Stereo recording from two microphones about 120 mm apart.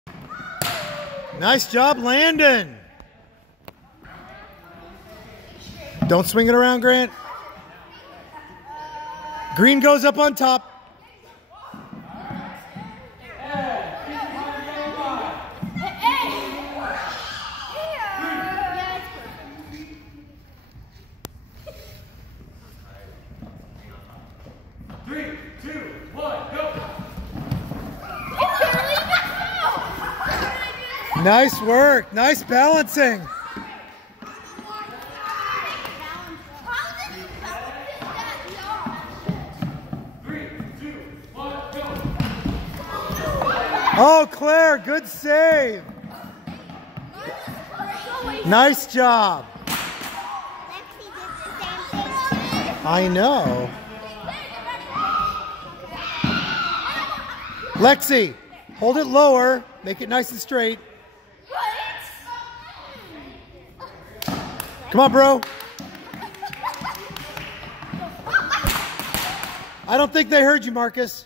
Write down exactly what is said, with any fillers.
Nice job, Landon. Don't swing it around, Grant. Green goes up on top. Three, two, one, go. Nice work. Nice balancing. Oh, Claire, good save. Nice job. I know. Lexi, hold it lower. Make it nice and straight. Come on, bro. I don't think they heard you, Marcus.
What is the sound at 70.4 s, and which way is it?
A man's voice, 35° left (ahead or behind).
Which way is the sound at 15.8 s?
5° left (ahead or behind).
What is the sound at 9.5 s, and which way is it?
Speech, 50° left (ahead or behind).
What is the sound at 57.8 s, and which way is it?
A man's voice, 40° left (ahead or behind).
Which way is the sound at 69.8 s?
50° left (ahead or behind).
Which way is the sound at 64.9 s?
40° left (ahead or behind).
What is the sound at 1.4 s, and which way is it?
Speech, 45° left (ahead or behind).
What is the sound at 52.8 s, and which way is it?
A man's voice, 35° left (ahead or behind).